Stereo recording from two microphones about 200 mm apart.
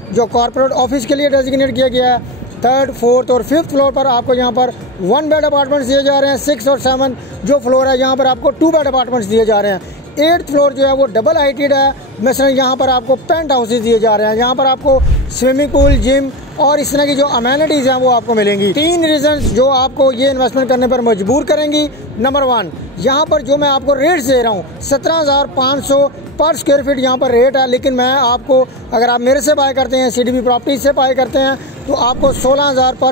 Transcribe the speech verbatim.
जो corporate office के लिए डेजिग्नेट किया गया है। थर्ड, फोर्थ और फिफ्थ फ्लोर पर आपको यहाँ पर वन बेड अपार्टमेंट्स दिए जा रहे हैं। सिक्स और सेवन जो फ्लोर है यहाँ पर आपको टू बेड अपार्टमेंट्स दिए जा रहे हैं। एट्थ फ्लोर जो है वो डबल हाइटेड है, मिसल यहाँ पर आपको पेंट हाउसेज दिए जा रहे हैं। यहाँ पर आपको स्विमिंग पूल, जिम और इस तरह की जो अमेनिटीज़ हैं वो आपको मिलेंगी। तीन रीजंस जो आपको ये इन्वेस्टमेंट करने पर मजबूर करेंगी। नंबर वन, यहाँ पर जो मैं आपको रेट्स दे रहा हूँ सत्रह हज़ार पाँच सौ पर स्क्वायर फीट यहाँ पर रेट है, लेकिन मैं आपको, अगर आप मेरे से बाय करते हैं, सी डी बी प्रॉपर्टीज से बाय करते हैं, तो आपको सोलह हज़ार पर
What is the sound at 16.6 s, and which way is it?
Speech, 55° left (ahead or behind).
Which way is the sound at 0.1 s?
55° left (ahead or behind).